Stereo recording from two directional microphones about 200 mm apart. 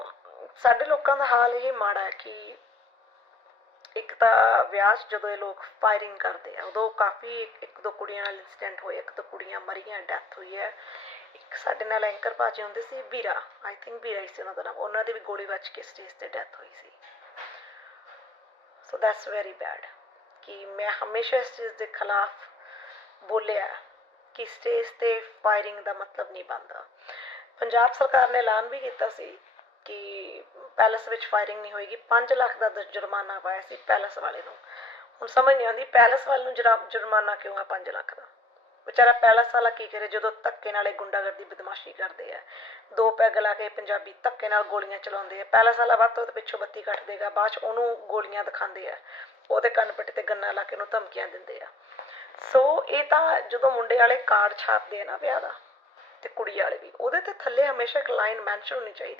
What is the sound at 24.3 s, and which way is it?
A man's voice, 25° right (ahead or behind).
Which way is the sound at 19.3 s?
15° right (ahead or behind).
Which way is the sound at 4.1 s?
25° right (ahead or behind).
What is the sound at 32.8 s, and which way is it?
A man's voice, 25° right (ahead or behind).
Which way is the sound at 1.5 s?
25° right (ahead or behind).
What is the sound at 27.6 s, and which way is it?
A man's voice, 25° right (ahead or behind).